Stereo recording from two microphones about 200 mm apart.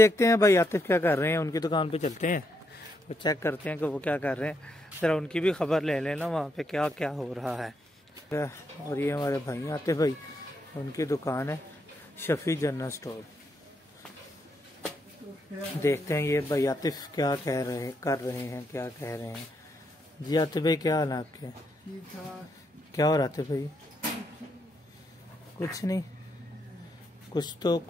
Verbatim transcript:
देखते हैं भाई आतिफ क्या कर रहे हैं, उनकी दुकान पे चलते हैं तो चेक करते हैं कि वो क्या कर रहे हैं, ज़रा उनकी भी खबर ले लेना वहाँ पे क्या क्या हो रहा है। और ये हमारे भाई आतिफ भाई, उनकी दुकान है शफी जनरल स्टोर। देखते हैं ये भाई आतिफ क्या कह रहे हैं, कर रहे हैं, क्या कह रहे हैं। जी आतिफ भाई क्या हाल है आपके? क्या हो रहा आतिफ भाई? कुछ नहीं, कुछ तो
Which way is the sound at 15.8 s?
15° left (ahead or behind).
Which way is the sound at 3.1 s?
20° left (ahead or behind).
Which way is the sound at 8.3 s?
15° left (ahead or behind).